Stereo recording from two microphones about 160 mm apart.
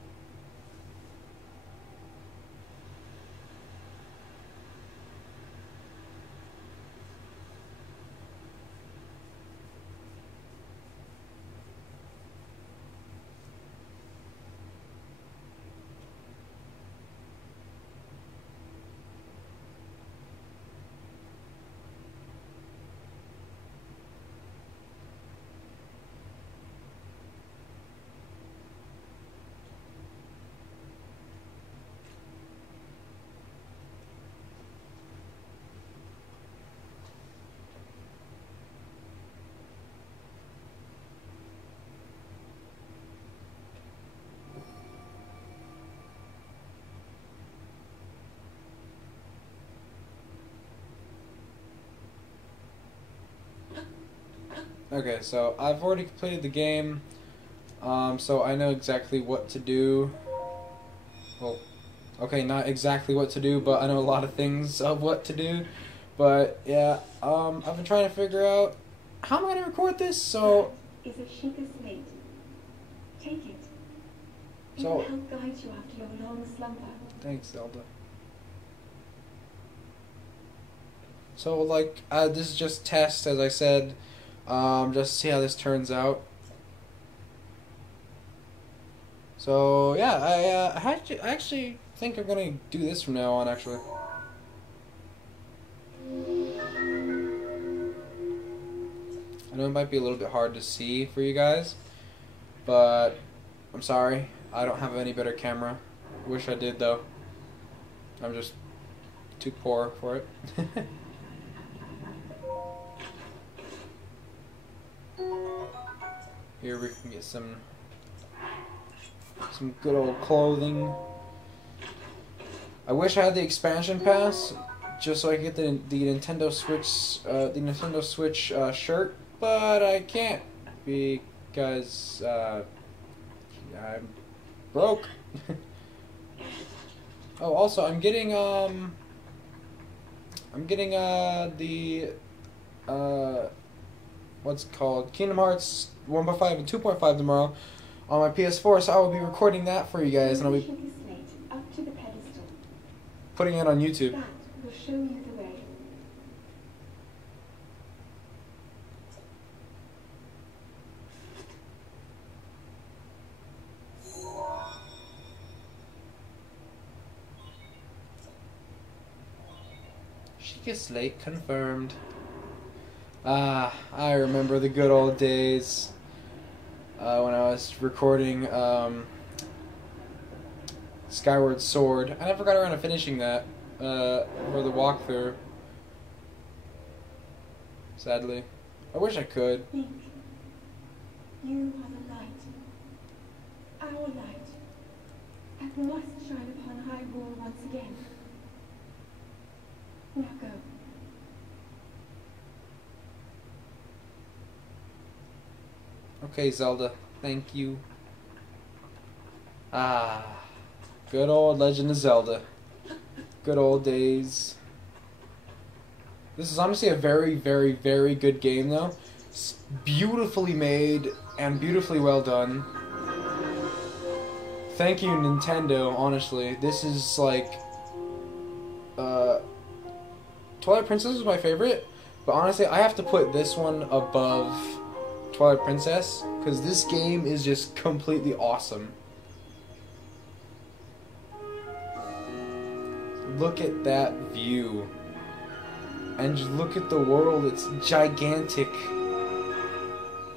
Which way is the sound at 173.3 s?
20° right (ahead or behind).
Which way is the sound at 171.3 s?
15° right (ahead or behind).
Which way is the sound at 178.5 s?
25° right (ahead or behind).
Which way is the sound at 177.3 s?
15° right (ahead or behind).